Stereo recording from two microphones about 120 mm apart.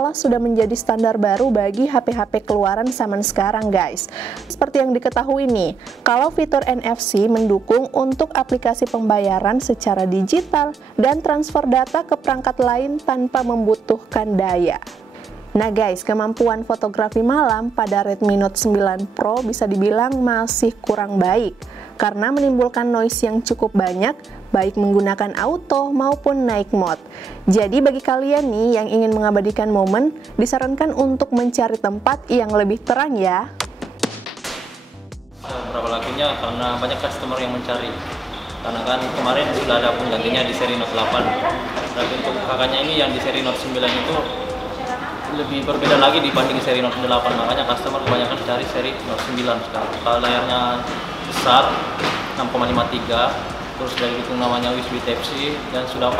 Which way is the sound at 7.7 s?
20° left (ahead or behind).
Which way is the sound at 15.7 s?
40° left (ahead or behind).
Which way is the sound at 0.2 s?
35° left (ahead or behind).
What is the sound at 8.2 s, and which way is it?
A woman's voice, 40° left (ahead or behind).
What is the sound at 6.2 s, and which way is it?
A woman's voice, 40° left (ahead or behind).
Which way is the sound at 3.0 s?
35° left (ahead or behind).